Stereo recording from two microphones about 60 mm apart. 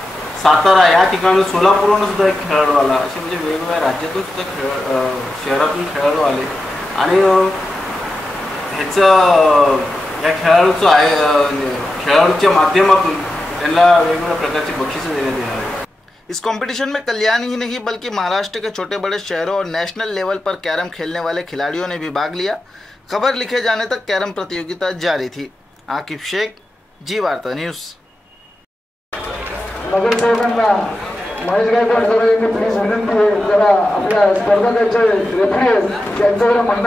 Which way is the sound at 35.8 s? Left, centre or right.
Centre.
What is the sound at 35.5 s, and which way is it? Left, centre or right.
A man's voice, centre.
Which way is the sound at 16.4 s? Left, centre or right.
Centre.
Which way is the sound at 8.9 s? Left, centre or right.
Centre.